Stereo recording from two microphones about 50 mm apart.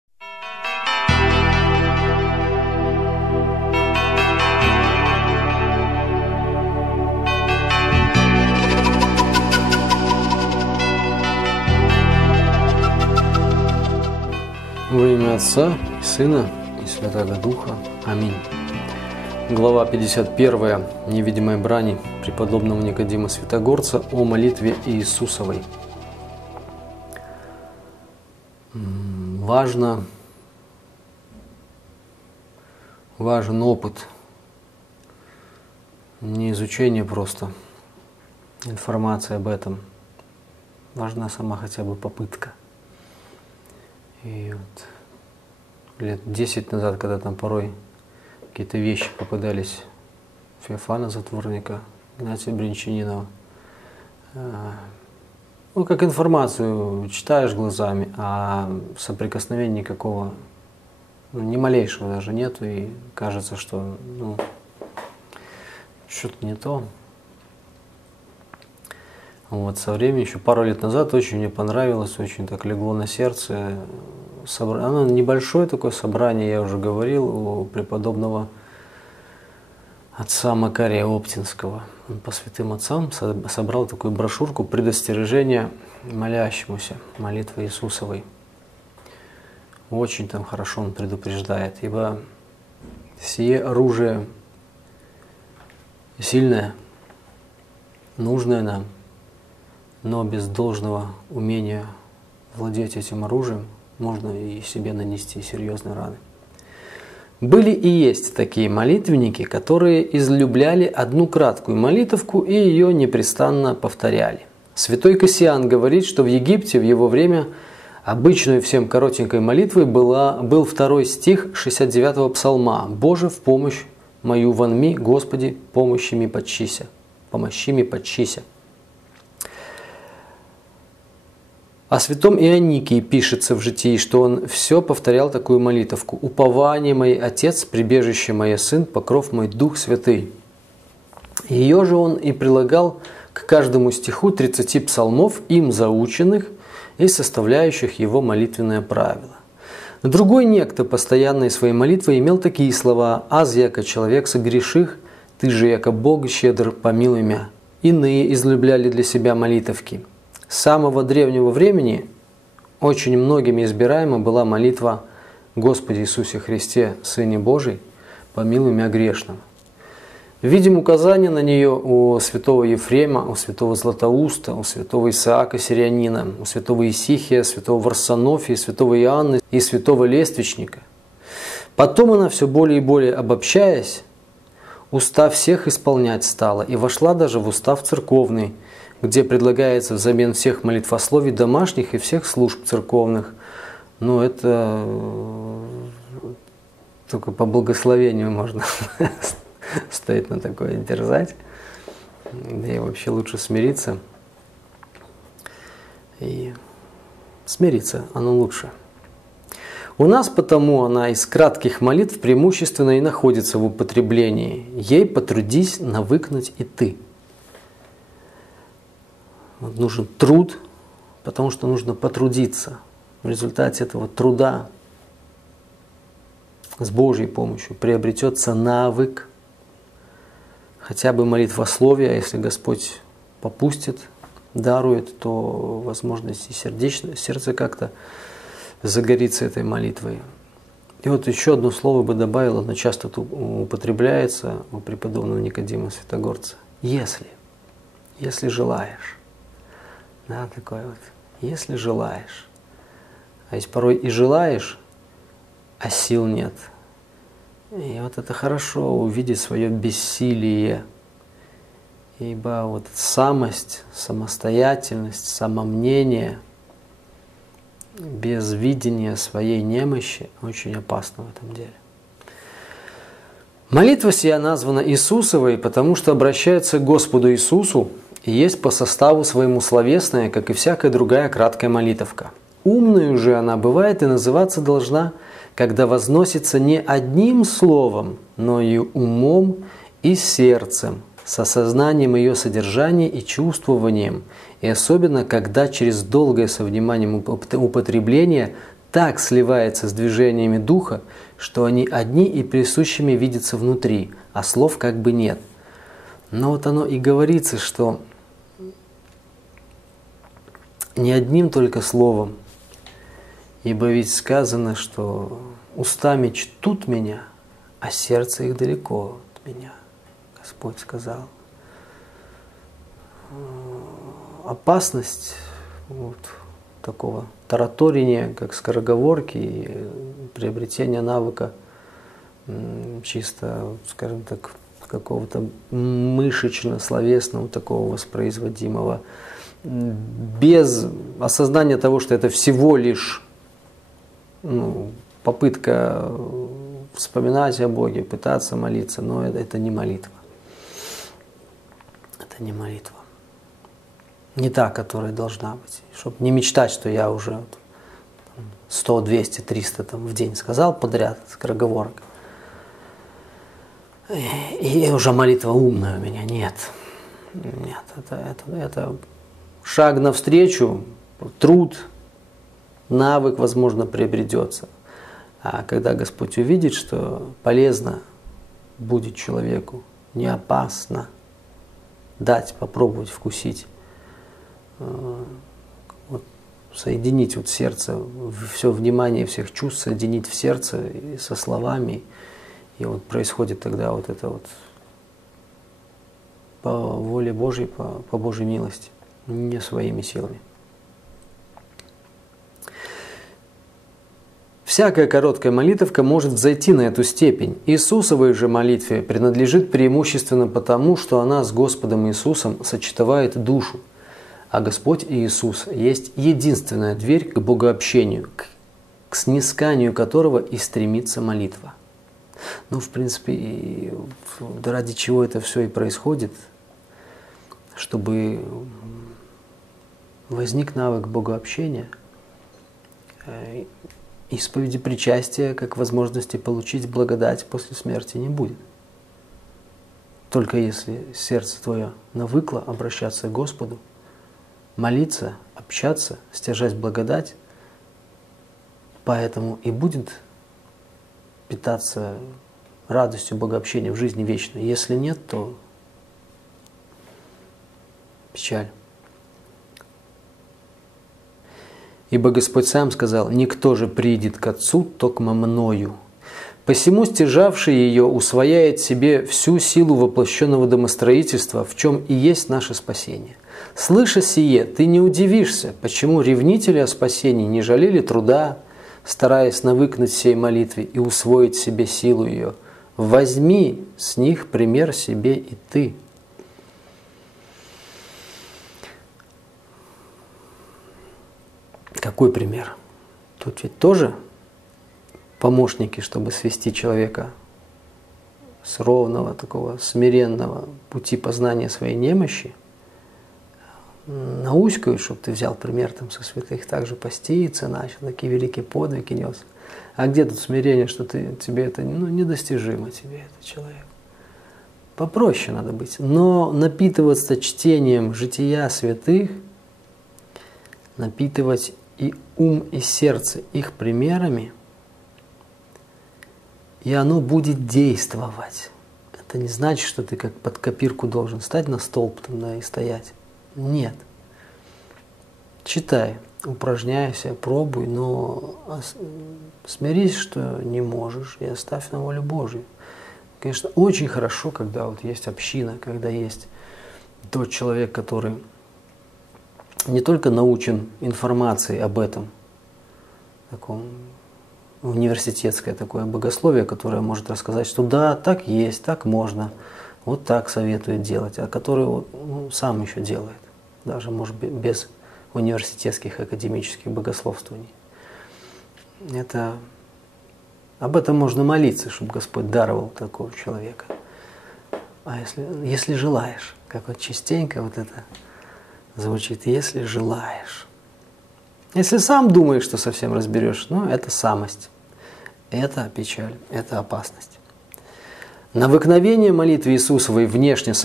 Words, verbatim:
Во имя Отца и Сына и Святаго Духа. Аминь. Глава пятьдесят первая. Невидимой брани преподобного Никодима Святогорца о молитве Иисусовой. Важно, важен опыт, не изучение просто, информация об этом. Важна сама хотя бы попытка. И вот лет десять назад, когда там порой какие-то вещи попадались Феофана Затворника, Игнатия Бринчанинова, ну, как информацию читаешь глазами, а соприкосновения никакого, ну, ни малейшего даже нету, и кажется, что ну, что-то не то. Вот, со временем, еще пару лет назад, очень мне понравилось, очень так легло на сердце. Собра... Оно небольшое такое собрание, я уже говорил, у преподобного отца Макария Оптинского. Он по святым отцам собрал такую брошюрку «Предостережение молящемуся», молитвы Иисусовой. Очень там хорошо он предупреждает, ибо сие оружие сильное, нужное нам, но без должного умения владеть этим оружием можно и себе нанести серьезные раны. Были и есть такие молитвенники, которые излюбляли одну краткую молитовку и ее непрестанно повторяли. Святой Кассиан говорит, что в Египте в его время обычной всем коротенькой молитвой была, был второй стих шестьдесят девятого псалма «Боже, в помощь мою вонми, Господи, помощи ми подчися». Помощи ми подчися. О святом Ионикии пишется в житии, что он все повторял такую молитовку: «Упование мой Отец, прибежище мое Сын, покров мой Дух Святый». Ее же он и прилагал к каждому стиху тридцати псалмов, им заученных и составляющих его молитвенное правило. Другой некто, постоянной своей молитвой, имел такие слова: «Аз яко человек согреших, ты же яко Бог щедр, помилуй мя». Иные излюбляли для себя молитовки. С самого древнего времени Очень многими избираема была молитва «Господи Иисусе Христе, Сыне Божий, помилуй меня грешным». Видим указание на нее у святого Ефрема, у святого Златоуста, у святого Исаака Сирианина, у святого Исихия, святого Варсонофия, святого Иоанна и святого Лествичника. Потом она, все более и более обобщаясь, устав всех исполнять стала и вошла даже в устав церковный, где предлагается взамен всех молитвословий домашних и всех служб церковных. Но это только по благословению можно стоит на такое дерзать. Да и вообще лучше смириться. И смириться, оно лучше. У нас потому она из кратких молитв преимущественно и находится в употреблении. Ей потрудись навыкнуть и ты. Вот нужен труд, потому что нужно потрудиться. В результате этого труда с Божьей помощью приобретется навык, хотя бы молитвословие, если Господь попустит, дарует, то возможность и сердечно, сердце как-то загорится этой молитвой. И вот еще одно слово бы добавил, оно часто употребляется у преподобного Никодима Святогорца. Если, если желаешь. Да, такое вот. Если желаешь. А ведь порой и желаешь, а сил нет. И вот это хорошо увидеть свое бессилие. Ибо вот самость, самостоятельность, самомнение без видения своей немощи очень опасно в этом деле. Молитва сия названа Иисусовой, потому что обращается к Господу Иисусу и есть по составу своему словесная, как и всякая другая краткая молитовка. Умную же она бывает и называться должна, когда возносится не одним словом, но и умом и сердцем, с осознанием ее содержания и чувствованием, и особенно, когда через долгое со вниманием употребление так сливается с движениями духа, что они одни и присущими видятся внутри, а слов как бы нет. Но вот оно и говорится, что не одним только словом, ибо ведь сказано, что устами чтут меня, а сердце их далеко от меня, Господь сказал. Опасность вот такого тараторения, как скороговорки, и приобретения навыка чисто, скажем так, какого-то мышечно-словесного, такого воспроизводимого, без осознания того, что это всего лишь ну, попытка вспоминать о Боге, пытаться молиться, но это, это не молитва. Это не молитва. Не та, которая должна быть. Чтобы не мечтать, что я уже сто, двести, триста там, в день сказал подряд скороговорок. И, и уже молитва умная у меня. Нет. Нет, это, это, это шаг навстречу, труд, навык, возможно, приобретется. А когда Господь увидит, что полезно будет человеку, не опасно дать, попробовать, вкусить, вот, соединить вот сердце, все внимание всех чувств соединить в сердце и со словами, и вот происходит тогда вот это вот по воле Божьей, по, по Божьей милости, не своими силами. Всякая короткая молитовка может взойти на эту степень. Иисусовой же молитве принадлежит преимущественно потому, что она с Господом Иисусом сочетывает душу. А Господь Иисус есть единственная дверь к богообщению, к, к снисканию которого и стремится молитва. Ну, в принципе, и ради чего это все и происходит, чтобы возник навык богообщения, исповеди причастия, как возможности получить благодать после смерти, не будет. Только если сердце твое навыкло обращаться к Господу, молиться, общаться, стяжать благодать, поэтому и будет питаться радостью богообщения в жизни вечной. Если нет, то печаль. Ибо Господь сам сказал: «Никто же придет к Отцу, токмо мною». Посему стяжавший ее усвояет себе всю силу воплощенного домостроительства, в чем и есть наше спасение. Слыша сие, ты не удивишься, почему ревнители о спасении не жалели труда, стараясь навыкнуть сей молитве и усвоить себе силу ее. Возьми с них пример себе и ты. Какой пример? Тут ведь тоже помощники, чтобы свести человека с ровного, такого смиренного пути познания своей немощи, науськают, чтобы ты взял пример там со святых, также поститься начал, такие великие подвиги нес. А где тут смирение, что ты, тебе это ну, недостижимо, тебе это человек? Попроще надо быть. Но напитываться чтением жития святых, напитывать и ум, и сердце их примерами, и оно будет действовать. Это не значит, что ты как под копирку должен стать на столб там, да, и стоять. Нет. Читай, упражняйся, пробуй, но смирись, что не можешь, и оставь на волю Божью. Конечно, очень хорошо, когда вот есть община, когда есть тот человек, который не только научен информацией об этом, таком университетское такое богословие, которое может рассказать, что да, так есть, так можно, вот так советует делать, а который ну, сам еще делает, даже, может быть, без университетских академических богословствований. Это, об этом можно молиться, чтобы Господь даровал такого человека. А если, если желаешь, как вот частенько вот это звучит, если желаешь. Если сам думаешь, что совсем разберешь, ну, это самость, это печаль, это опасность. Навыкновение молитвы Иисусовой внешне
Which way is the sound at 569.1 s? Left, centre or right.
Centre.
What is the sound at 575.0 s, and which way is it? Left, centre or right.
Speech, centre.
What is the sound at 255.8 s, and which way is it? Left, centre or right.
Speech, centre.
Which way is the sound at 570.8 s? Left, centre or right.
Centre.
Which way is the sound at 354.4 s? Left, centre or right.
Centre.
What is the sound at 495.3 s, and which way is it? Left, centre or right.
Speech, centre.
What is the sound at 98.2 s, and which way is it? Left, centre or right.
Speech, centre.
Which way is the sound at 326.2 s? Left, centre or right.
Centre.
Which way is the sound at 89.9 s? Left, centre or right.
Centre.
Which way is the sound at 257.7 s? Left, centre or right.
Centre.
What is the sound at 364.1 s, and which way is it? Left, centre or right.
Speech, centre.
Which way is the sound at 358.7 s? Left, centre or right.
Centre.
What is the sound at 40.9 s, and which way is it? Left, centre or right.
Speech, centre.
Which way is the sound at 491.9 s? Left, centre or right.
Centre.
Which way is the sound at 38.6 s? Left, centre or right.
Centre.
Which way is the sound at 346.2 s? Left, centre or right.
Centre.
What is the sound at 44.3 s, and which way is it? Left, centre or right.
Speech, centre.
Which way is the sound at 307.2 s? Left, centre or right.
Centre.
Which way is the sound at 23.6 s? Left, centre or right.
Centre.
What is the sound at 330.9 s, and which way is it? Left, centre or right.
Speech, centre.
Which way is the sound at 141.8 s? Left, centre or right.
Centre.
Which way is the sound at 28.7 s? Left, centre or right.
Centre.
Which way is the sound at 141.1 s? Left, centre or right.
Centre.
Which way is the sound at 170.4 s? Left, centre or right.
Centre.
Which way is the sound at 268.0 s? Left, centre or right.
Centre.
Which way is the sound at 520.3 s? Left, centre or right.
Centre.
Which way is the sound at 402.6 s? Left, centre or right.
Centre.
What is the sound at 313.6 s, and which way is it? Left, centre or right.
Speech, centre.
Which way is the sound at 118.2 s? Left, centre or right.
Centre.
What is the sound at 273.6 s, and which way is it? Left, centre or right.
Speech, centre.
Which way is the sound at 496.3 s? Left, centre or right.
Right.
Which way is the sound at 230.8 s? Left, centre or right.
Centre.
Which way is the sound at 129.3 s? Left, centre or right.
Centre.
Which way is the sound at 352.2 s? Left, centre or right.
Centre.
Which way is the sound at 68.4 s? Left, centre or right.
Centre.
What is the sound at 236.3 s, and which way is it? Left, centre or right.
Speech, centre.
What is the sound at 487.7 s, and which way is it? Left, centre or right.
Snort, centre.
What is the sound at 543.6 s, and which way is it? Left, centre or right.
Speech, centre.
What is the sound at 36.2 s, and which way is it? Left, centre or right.
Speech, centre.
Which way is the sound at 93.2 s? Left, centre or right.
Centre.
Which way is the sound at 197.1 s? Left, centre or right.
Centre.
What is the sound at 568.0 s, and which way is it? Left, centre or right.
Snort, centre.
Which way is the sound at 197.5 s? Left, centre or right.
Centre.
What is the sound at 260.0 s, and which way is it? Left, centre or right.
Speech, centre.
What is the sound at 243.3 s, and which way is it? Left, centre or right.
Speech, centre.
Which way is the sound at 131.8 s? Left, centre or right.
Centre.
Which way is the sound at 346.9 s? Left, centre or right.
Centre.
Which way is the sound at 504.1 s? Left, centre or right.
Centre.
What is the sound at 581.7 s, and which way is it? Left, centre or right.
Speech, centre.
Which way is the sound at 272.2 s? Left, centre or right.
Centre.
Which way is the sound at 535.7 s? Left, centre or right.
Centre.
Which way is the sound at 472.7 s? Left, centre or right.
Centre.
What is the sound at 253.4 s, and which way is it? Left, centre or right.
Speech, centre.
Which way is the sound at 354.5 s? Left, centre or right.
Centre.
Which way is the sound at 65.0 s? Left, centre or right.
Centre.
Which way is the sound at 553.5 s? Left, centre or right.
Centre.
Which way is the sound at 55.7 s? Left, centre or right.
Centre.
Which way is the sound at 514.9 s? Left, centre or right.
Centre.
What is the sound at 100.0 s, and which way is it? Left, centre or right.
Speech, centre.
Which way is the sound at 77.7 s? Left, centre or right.
Centre.